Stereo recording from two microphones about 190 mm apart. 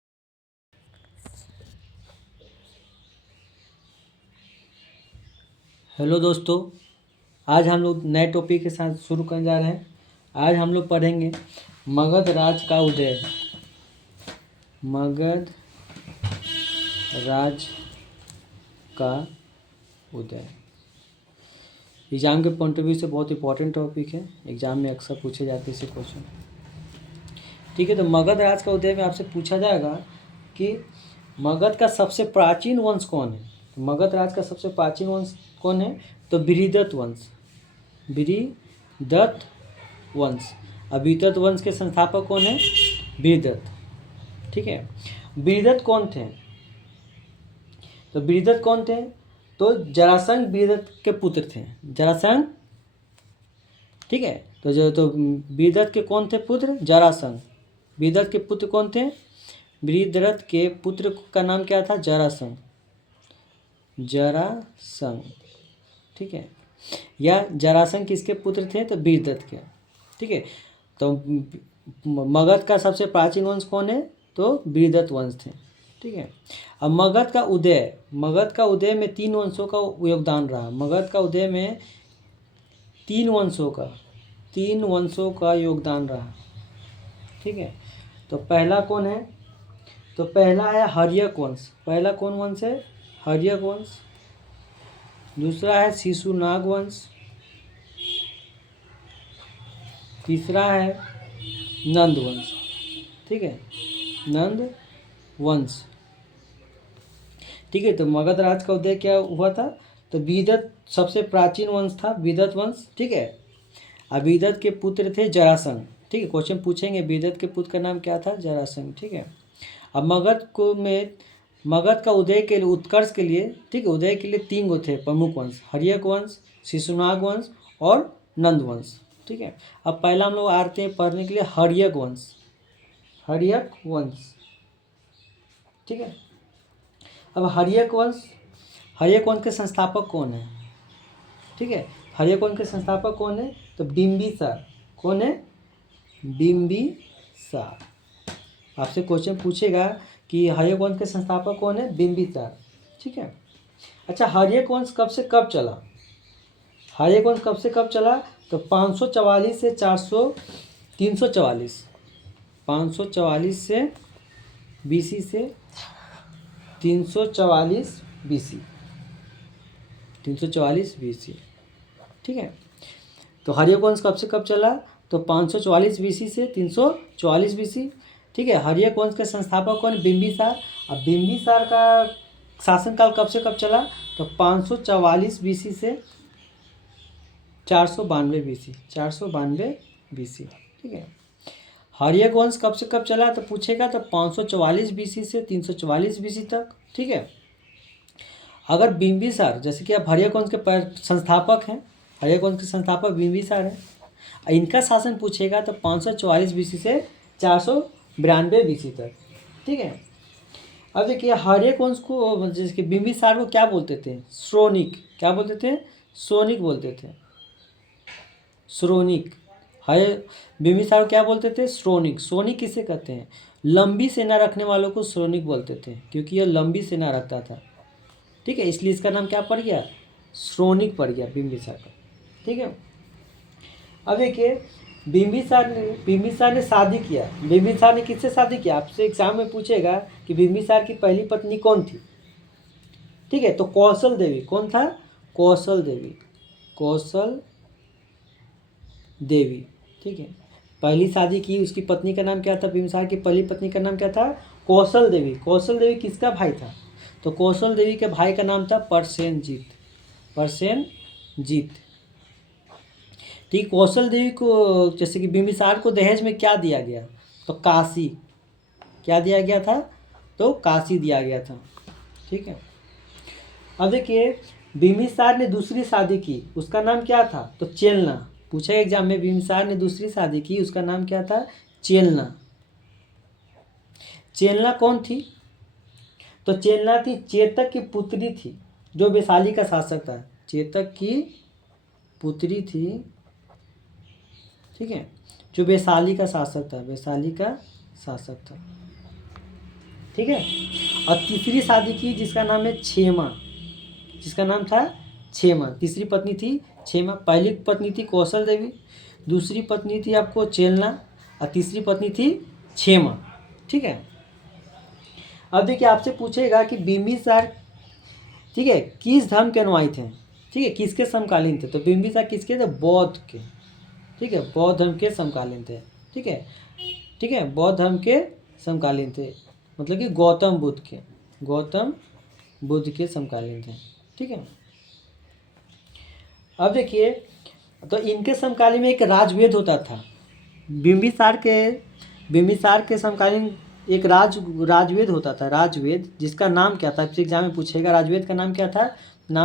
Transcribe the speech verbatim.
Hello दोस्तों, आज हम लोग नए टॉपिक के साथ शुरू करने जा रहे हैं। आज हम लोग पढ़ेंगे मगध राज का उदय। मगध राज का उदय एग्जाम के पॉइंट ऑफ व्यू से बहुत इंपॉर्टेंट टॉपिक है। एग्जाम में अक्सर पूछे जाते हैं इसे क्वेश्चन। ठीक है, तो मगध राज का उदय में आपसे पूछा जाएगा कि मगध का सबसे प्राचीन वंश कौन है। तो मगध राज का सबसे प्राचीन वंश कौन है? तो बृहदत्त वंश। बृहदत्त वंश। अब बृहदत्त वंश के संस्थापक कौन है? बृहदत्त। ठीक है, बृहदत्त कौन थे? तो बृहदत्त कौन थे? तो जरासंध बृहदत्त के पुत्र थे। जरासंध, ठीक है, तो जो तो बृहदत्त के कौन थे पुत्र? जरासंध। बृहदत्त के पुत्र कौन थे? बृहदत्त के पुत्र का नाम क्या था? जरासंध। जरासंध, ठीक है, या जरासंध किसके पुत्र थे? तो बृहदत्त के। ठीक है, तो मगध का सबसे प्राचीन वंश कौन है? तो बृहदत्त वंश थे। ठीक है, अब मगध का उदय, मगध का उदय में तीन वंशों का योगदान रहा। मगध का उदय में तीन वंशों का तीन वंशों का योगदान रहा। ठीक है, तो पहला कौन है? तो पहला है हर्यक वंश। पहला कौन वंश है? हर्यक वंश। दूसरा है शिशुनाग वंश। तीसरा है नंद वंश। ठीक है, नंद वंश। ठीक है, तो मगध राज का उदय क्या हुआ था? तो बृहदत्त सबसे प्राचीन वंश था, बृहदत्त वंश। ठीक है, अब बृहदत्त के पुत्र थे जरासंध। ठीक है, क्वेश्चन पूछेंगे बृहदत्त के पुत्र का नाम क्या था? जरासंध। ठीक है, अब मगध को में मगध का उदय के लिए, उत्कर्ष के लिए, ठीक है, उदय के लिए तीन गो थे प्रमुख वंश, हर्यक वंश, शिशुनाग वंश और नंद वंश। ठीक है, अब पहला हम लोग आते हैं पढ़ने के लिए हर्यक वंश। हर्यक वंश, ठीक है, अब हर्यक वंश, हर्यक वंश के संस्थापक कौन है? ठीक है, हर्यक वंश के संस्थापक कौन है? तो बिंबिसार। कौन है? बिंबिसार। आपसे क्वेश्चन पूछेगा कि हर्यक वंश के संस्थापक कौन है? बिंबिसार। ठीक है, अच्छा, हर्यक वंश कब से कब चला? हर्यक वंश कब से कब चला? तो पाँच सौ चवालीस से चार सौ तीन सौ चवालीस पाँच सौ चवालीस से बीसी से तीन सौ चवालीस बीसी तीन सौ चवालीस बीसी। ठीक है, तो हर्यक वंश कब से कब चला? तो पाँच सौ चवालीस बीसी से तीन सौ चवालीस बीसी। ठीक है, हर्यक वंश के संस्थापक कौन? बिंबिसार। अब बिंबिसार का शासनकाल कब से कब चला? तो पाँच सौ चवालीस बीसी से चार सौ बानवे बीसी, चार सौ बानवे बीसी, ठीक है। हर्यक वंश कब से कब चला तो पूछेगा तो पाँच सौ चवालीस बीसी से तीन सौ चवालीस बीसी तक, ठीक है। अगर बिंबिसार, जैसे कि आप हर्यक वंश के संस्थापक हैं, हर्यक वंश के संस्थापक बिंबिसार हैं, इनका शासन पूछेगा तो पाँच सौ चवालीस बीसी से चार सौ बिरानवे बीसी तक, ठीक है। अब देखिए हर्यक वंश को, जैसे कि बिंबिसार को क्या बोलते थे, श्रोणिक, क्या बोलते थे, श्रोणिक बोलते थे, श्रोणिक। हर बिंबिसार को क्या बोलते थे, श्रोणिक। श्रोणिक किसे कहते हैं, लंबी सेना रखने वालों को श्रोणिक बोलते थे, क्योंकि यह लंबी सेना रखता था, ठीक है, इसलिए इसका नाम क्या पड़ गया, श्रोणिक पड़ गया बिंबिसार का, ठीक है। अब देखिए बिंबिसार ने बिंबिसार ने शादी किया, बिंबिसार ने किससे शादी किया, आपसे एग्जाम में पूछेगा कि बिंबिसार की पहली पत्नी कौन थी, ठीक है, तो कौशल देवी। कौन था, कौशल देवी, कौशल देवी, ठीक है। पहली शादी की, उसकी पत्नी का नाम क्या था, बिंबिसार की पहली पत्नी का नाम क्या था, कौशल देवी। कौशल देवी किसका भाई था, तो कौशल देवी के भाई का नाम था प्रसेनजीत, प्रसेनजीत, ठीक। कौशल देवी को, जैसे कि बिंबिसार को दहेज में क्या दिया गया, तो काशी, क्या दिया गया था, तो काशी दिया गया था, ठीक है। अब देखिए बिंबिसार ने दूसरी शादी की, उसका नाम क्या था, तो चेलना। पूछा एग्जाम में, बिंबिसार ने दूसरी शादी की, उसका नाम क्या था, चेलना। चेलना कौन थी, तो चेलना थी चेतक की पुत्री थी, जो वैशाली का शासक था, चेतक की पुत्री थी, ठीक है, जो वैशाली का शासक था, वैशाली का शासक था, ठीक है। और तीसरी शादी की, जिसका नाम है क्षेमा, जिसका नाम था क्षेमा। तीसरी पत्नी थी क्षेमा। पहली पत्नी थी कौशल देवी, दूसरी पत्नी थी आपको चेलना, और तीसरी पत्नी थी क्षेमा, ठीक है। अब देखिए आपसे पूछेगा कि बिंबिसार, ठीक है, किस धर्म के अनुयायी थे, ठीक है, किसके समकालीन थे, तो बिंबिसार किसके थे, बौद्ध के, ठीक है, बौद्ध धर्म के समकालीन थे, ठीक है, ठीक है, बौद्ध धर्म के समकालीन थे, मतलब कि गौतम बुद्ध के, गौतम बुद्ध के समकालीन थे, ठीक है। अब देखिए तो इनके समकालीन में एक राजवेद होता था, बिंबिसार के बिंबिसार के समकालीन एक राज राजवेद होता था, राजवेद, जिसका नाम क्या था, एग्जाम में पूछेगा, राजवेद का नाम क्या था, नाम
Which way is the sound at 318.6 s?
20° left (ahead or behind).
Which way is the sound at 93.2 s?
30° left (ahead or behind).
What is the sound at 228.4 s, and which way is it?
Speech, 25° left (ahead or behind).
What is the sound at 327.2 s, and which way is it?
Speech, 30° left (ahead or behind).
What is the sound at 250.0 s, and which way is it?
Speech, 25° left (ahead or behind).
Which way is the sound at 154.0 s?
30° left (ahead or behind).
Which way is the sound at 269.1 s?
30° left (ahead or behind).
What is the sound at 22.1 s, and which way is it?
Speech, 25° left (ahead or behind).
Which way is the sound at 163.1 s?
30° left (ahead or behind).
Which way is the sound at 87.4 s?
25° left (ahead or behind).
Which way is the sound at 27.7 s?
30° left (ahead or behind).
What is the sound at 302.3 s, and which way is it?
Speech, 25° left (ahead or behind).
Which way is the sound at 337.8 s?
25° left (ahead or behind).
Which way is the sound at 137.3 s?
30° left (ahead or behind).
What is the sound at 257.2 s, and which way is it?
Speech, 25° left (ahead or behind).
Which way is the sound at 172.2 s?
30° left (ahead or behind).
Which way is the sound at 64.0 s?
30° left (ahead or behind).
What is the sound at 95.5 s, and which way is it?
Speech, 30° left (ahead or behind).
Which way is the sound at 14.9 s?
25° left (ahead or behind).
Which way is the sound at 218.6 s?
25° left (ahead or behind).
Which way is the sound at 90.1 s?
30° left (ahead or behind).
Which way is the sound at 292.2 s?
25° left (ahead or behind).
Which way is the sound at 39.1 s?
30° left (ahead or behind).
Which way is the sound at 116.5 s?
30° left (ahead or behind).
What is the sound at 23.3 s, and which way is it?
Speech, 30° left (ahead or behind).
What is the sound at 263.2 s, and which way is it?
Speech, 30° left (ahead or behind).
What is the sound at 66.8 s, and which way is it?
Speech, 30° left (ahead or behind).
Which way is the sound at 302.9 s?
25° left (ahead or behind).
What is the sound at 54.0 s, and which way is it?
Speech, 30° left (ahead or behind).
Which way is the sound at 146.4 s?
30° left (ahead or behind).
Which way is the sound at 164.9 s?
30° left (ahead or behind).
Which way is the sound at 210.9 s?
30° left (ahead or behind).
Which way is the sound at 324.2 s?
25° left (ahead or behind).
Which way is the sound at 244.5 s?
25° left (ahead or behind).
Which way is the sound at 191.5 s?
25° left (ahead or behind).